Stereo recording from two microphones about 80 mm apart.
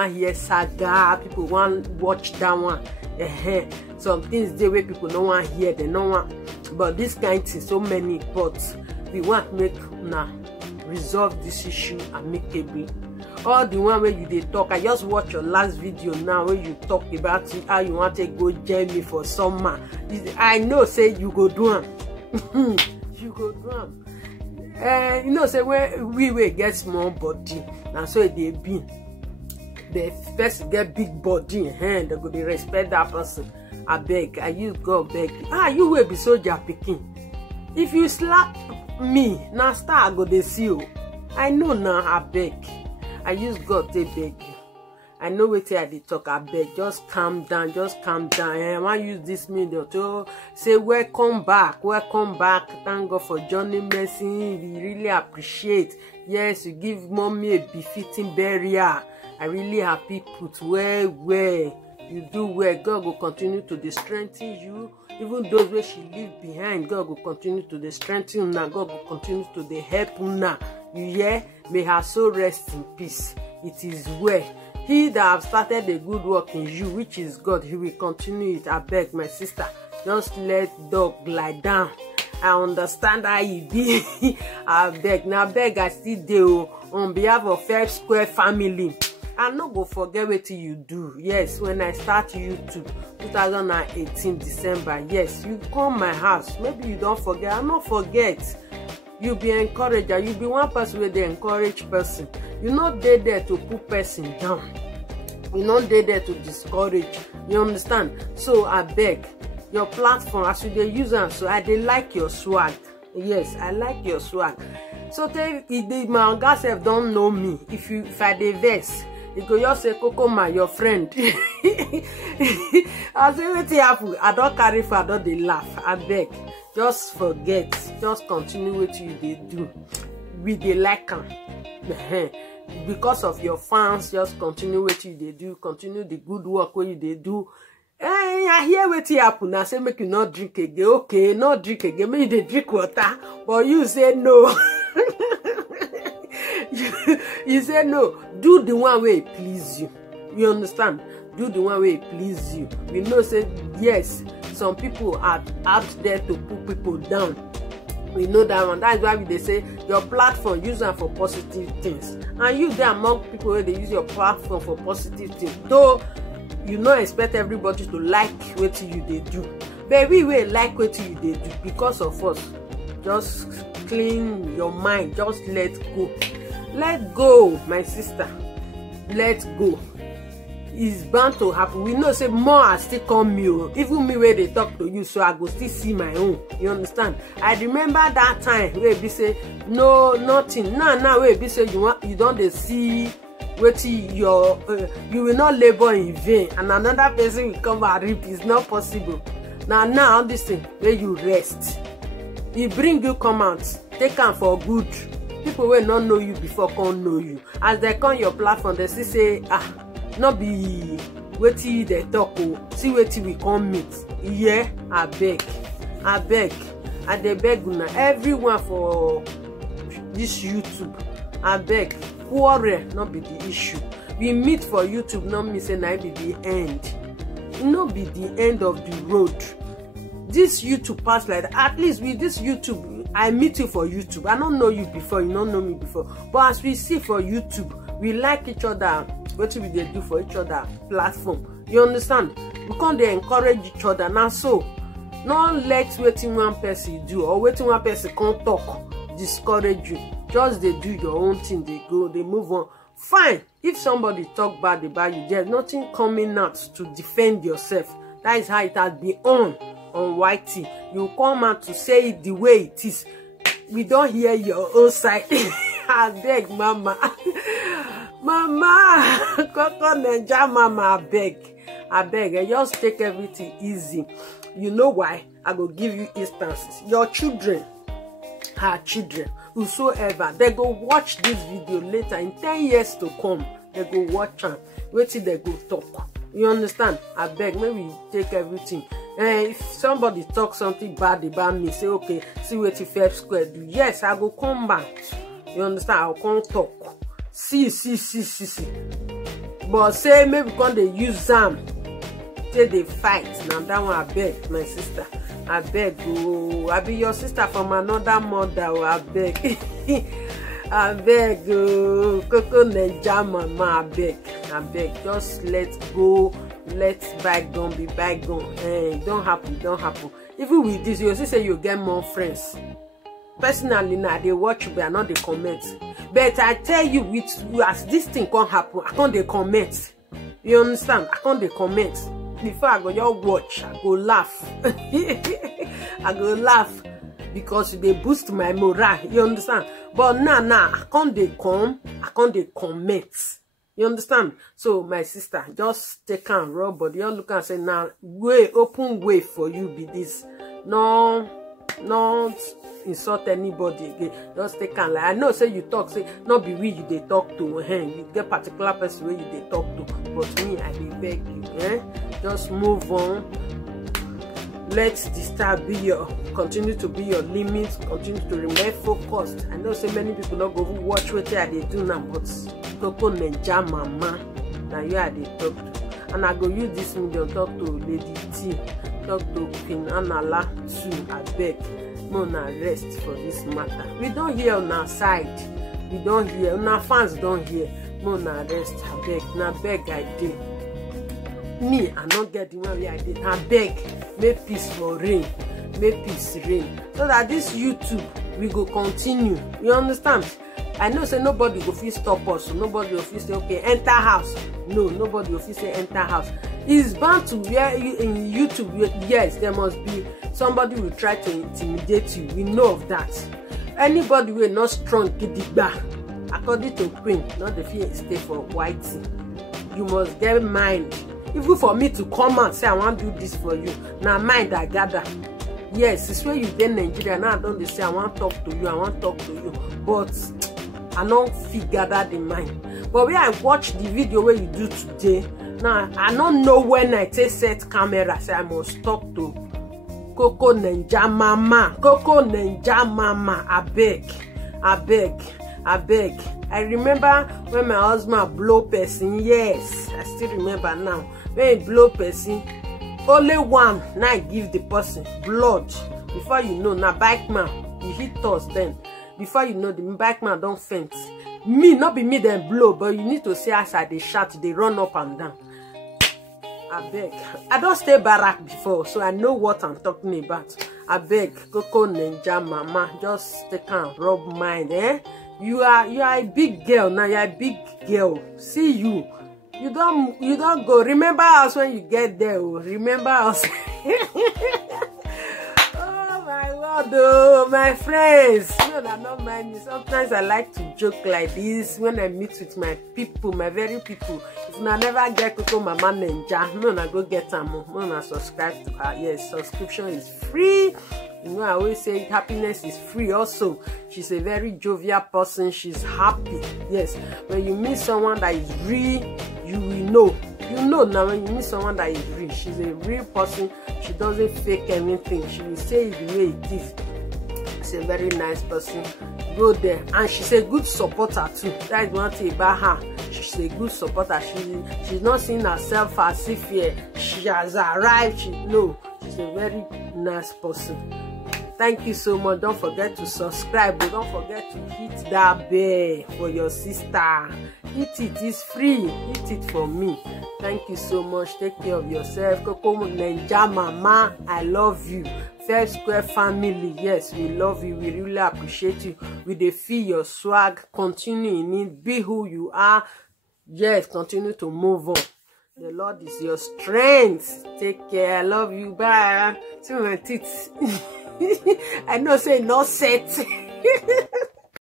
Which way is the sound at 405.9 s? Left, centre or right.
Right.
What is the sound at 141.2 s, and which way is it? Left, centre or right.
Speech, right.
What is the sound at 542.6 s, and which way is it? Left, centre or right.
Music, centre.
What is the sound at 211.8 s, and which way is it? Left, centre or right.
A woman's voice, right.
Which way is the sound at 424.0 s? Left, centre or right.
Right.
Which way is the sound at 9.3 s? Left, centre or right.
Right.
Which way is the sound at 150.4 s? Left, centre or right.
Right.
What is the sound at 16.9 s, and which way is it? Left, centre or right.
Speech, right.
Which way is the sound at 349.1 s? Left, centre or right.
Right.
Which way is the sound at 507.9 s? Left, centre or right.
Right.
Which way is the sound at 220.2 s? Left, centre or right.
Right.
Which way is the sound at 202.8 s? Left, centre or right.
Right.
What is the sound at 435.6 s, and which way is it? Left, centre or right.
Speech, right.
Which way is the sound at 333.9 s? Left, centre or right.
Right.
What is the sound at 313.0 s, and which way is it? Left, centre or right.
Speech, right.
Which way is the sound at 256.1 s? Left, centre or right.
Right.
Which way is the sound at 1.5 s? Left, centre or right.
Right.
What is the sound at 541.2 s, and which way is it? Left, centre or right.
Speech, right.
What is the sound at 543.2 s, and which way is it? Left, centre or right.
Speech, right.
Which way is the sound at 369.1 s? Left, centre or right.
Right.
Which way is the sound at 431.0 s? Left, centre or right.
Right.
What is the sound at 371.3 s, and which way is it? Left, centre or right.
Speech, right.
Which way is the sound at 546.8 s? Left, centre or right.
Right.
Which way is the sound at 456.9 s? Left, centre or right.
Right.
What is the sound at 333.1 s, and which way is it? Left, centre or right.
Speech, centre.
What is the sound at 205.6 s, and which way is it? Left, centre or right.
Speech, right.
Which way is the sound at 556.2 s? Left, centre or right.
Right.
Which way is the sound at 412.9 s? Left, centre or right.
Right.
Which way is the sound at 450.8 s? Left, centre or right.
Right.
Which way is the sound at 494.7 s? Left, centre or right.
Right.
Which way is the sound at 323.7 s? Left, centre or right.
Right.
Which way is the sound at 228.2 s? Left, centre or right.
Right.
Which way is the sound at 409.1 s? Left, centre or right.
Right.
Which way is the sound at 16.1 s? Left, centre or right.
Centre.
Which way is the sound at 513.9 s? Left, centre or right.
Right.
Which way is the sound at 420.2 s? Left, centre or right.
Right.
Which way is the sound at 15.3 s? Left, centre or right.
Right.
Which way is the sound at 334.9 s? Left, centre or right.
Right.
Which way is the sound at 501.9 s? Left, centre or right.
Right.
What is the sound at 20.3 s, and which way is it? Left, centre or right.
Speech, right.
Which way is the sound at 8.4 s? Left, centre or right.
Centre.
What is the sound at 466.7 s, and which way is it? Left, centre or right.
Speech, right.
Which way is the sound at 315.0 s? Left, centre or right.
Right.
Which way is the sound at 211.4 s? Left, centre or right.
Right.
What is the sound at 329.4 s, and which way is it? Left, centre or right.
Speech, right.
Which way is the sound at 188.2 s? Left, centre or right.
Right.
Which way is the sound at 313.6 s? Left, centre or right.
Right.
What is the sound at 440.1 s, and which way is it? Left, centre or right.
Speech, right.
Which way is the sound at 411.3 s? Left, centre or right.
Centre.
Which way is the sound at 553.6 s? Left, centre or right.
Right.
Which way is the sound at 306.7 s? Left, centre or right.
Right.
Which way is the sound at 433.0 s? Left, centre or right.
Right.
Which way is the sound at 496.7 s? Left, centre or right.
Right.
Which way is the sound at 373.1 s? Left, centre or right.
Right.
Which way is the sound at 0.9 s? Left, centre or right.
Right.